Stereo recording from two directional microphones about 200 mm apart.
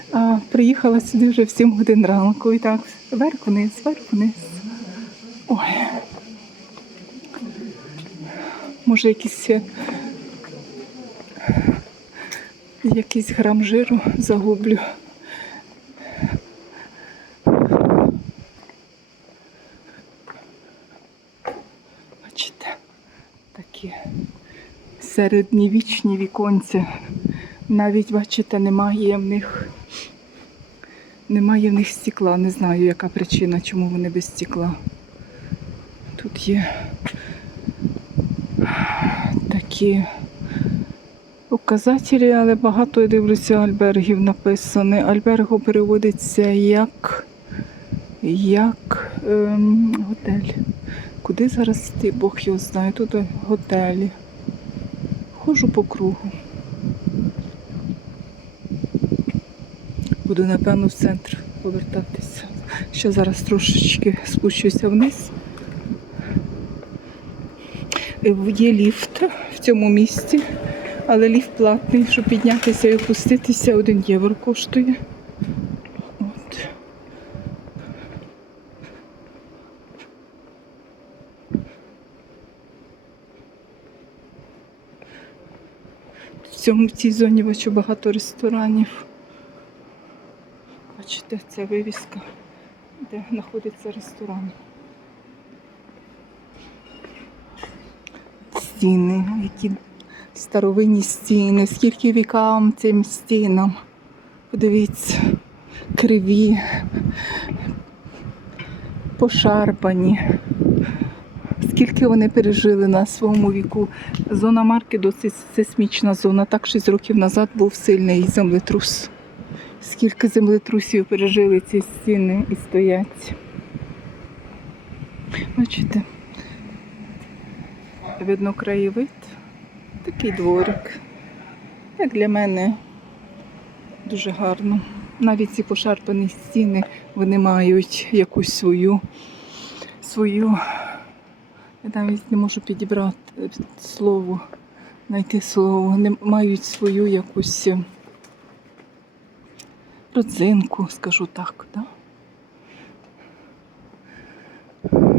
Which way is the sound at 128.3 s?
5° right (ahead or behind).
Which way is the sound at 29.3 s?
40° right (ahead or behind).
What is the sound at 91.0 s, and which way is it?
Speech, 20° right (ahead or behind).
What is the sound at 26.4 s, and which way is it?
Speech, 10° left (ahead or behind).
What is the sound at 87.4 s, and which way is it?
Speech, 50° right (ahead or behind).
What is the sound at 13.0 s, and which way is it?
Speech, 40° right (ahead or behind).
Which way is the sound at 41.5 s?
30° right (ahead or behind).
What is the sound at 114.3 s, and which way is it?
A woman's voice, centre (ahead or behind).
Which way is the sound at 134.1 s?
35° right (ahead or behind).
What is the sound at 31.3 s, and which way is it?
Speech, 55° right (ahead or behind).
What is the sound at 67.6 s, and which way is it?
Speech, 45° right (ahead or behind).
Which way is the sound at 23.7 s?
30° right (ahead or behind).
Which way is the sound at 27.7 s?
15° right (ahead or behind).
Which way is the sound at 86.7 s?
45° right (ahead or behind).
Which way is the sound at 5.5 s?
25° right (ahead or behind).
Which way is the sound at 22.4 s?
25° right (ahead or behind).